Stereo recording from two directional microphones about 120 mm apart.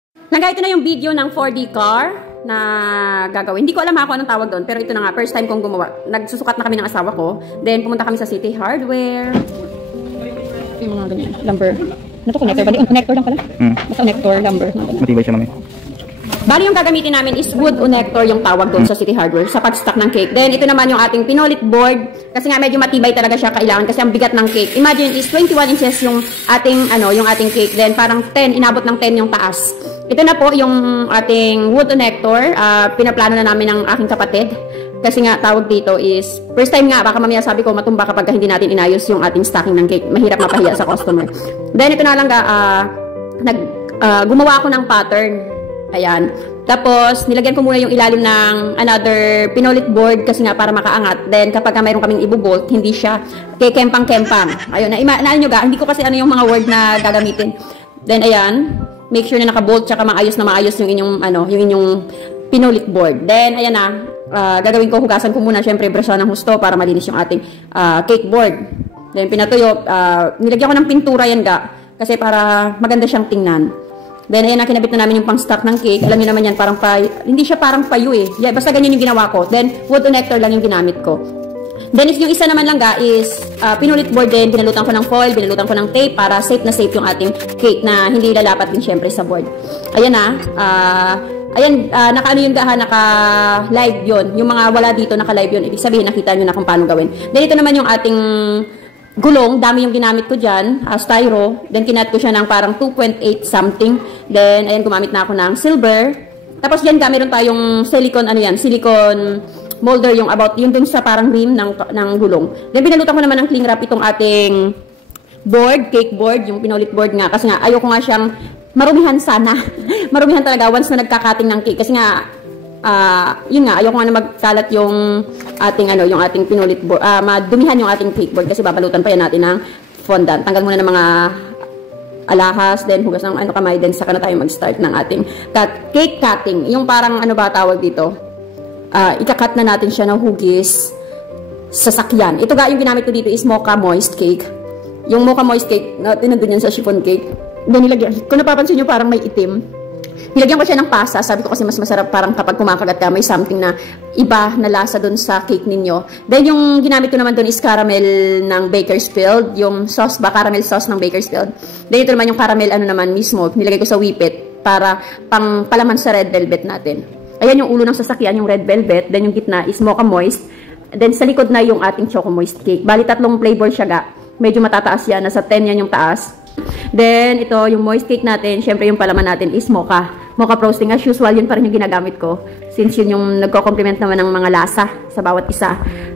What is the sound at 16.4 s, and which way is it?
A woman's voice, 45° left (ahead or behind).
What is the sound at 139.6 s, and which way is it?
A woman's voice, 40° left (ahead or behind).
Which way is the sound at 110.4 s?
65° left (ahead or behind).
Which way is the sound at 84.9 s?
40° left (ahead or behind).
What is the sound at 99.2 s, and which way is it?
A woman's voice, 50° left (ahead or behind).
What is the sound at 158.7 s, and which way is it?
A woman's voice, 30° left (ahead or behind).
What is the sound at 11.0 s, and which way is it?
Speech, 45° right (ahead or behind).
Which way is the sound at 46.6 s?
45° left (ahead or behind).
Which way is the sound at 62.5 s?
45° left (ahead or behind).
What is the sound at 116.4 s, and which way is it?
A woman's voice, 55° left (ahead or behind).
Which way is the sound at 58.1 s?
50° left (ahead or behind).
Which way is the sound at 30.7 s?
25° left (ahead or behind).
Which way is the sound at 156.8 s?
35° left (ahead or behind).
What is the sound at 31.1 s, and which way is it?
A woman's voice, 45° left (ahead or behind).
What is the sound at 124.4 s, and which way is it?
A woman's voice, 50° left (ahead or behind).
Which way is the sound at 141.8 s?
40° left (ahead or behind).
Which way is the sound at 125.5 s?
50° left (ahead or behind).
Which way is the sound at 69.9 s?
45° left (ahead or behind).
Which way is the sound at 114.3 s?
90° left.